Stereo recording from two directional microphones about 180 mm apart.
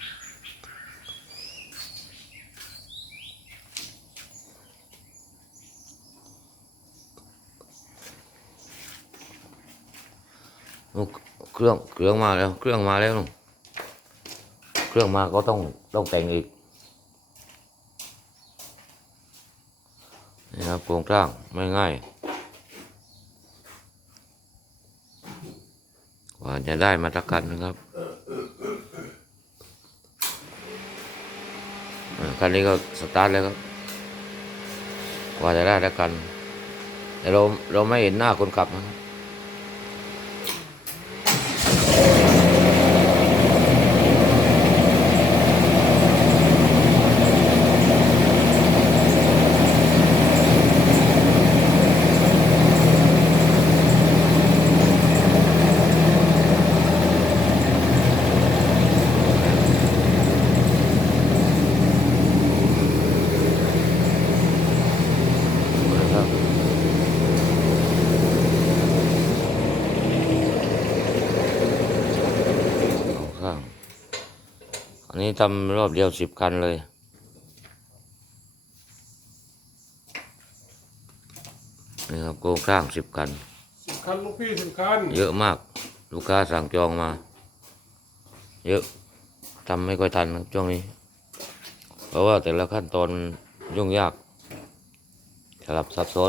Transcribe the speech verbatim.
เครื่องเครื่องมาแล้วเครื่องมาแล้วเครื่องมาก็ต้องต้องแต่งอีกนี่ครับโครงสร้างไม่ง่ายกว่าจะได้มาตรการนะครับคันนี้ก็สตาร์ทแล้วครับกว่าจะได้ตรการแต่เราเราไม่เห็นหน้าคนขับนะครับอันนี้ทำรอบเดียวสิบคันเลยนี่ครับโครงสร้างสิบคันสิบคันลูกพี่สิบคันเยอะมากลูกค้าสั่งจองมาเยอะทำไม่ค่อยทันครับช่วงนี้เพราะว่าแต่ละขั้นตอนยุ่งยากสลับซับซ้อน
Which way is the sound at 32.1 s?
Centre (ahead or behind).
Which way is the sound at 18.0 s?
45° left (ahead or behind).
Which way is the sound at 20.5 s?
10° right (ahead or behind).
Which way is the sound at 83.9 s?
45° left (ahead or behind).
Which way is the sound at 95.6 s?
5° right (ahead or behind).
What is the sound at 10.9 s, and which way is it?
Speech, centre (ahead or behind).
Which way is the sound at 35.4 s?
Centre (ahead or behind).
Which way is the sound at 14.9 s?
10° left (ahead or behind).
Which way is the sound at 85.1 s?
Centre (ahead or behind).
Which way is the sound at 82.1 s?
Centre (ahead or behind).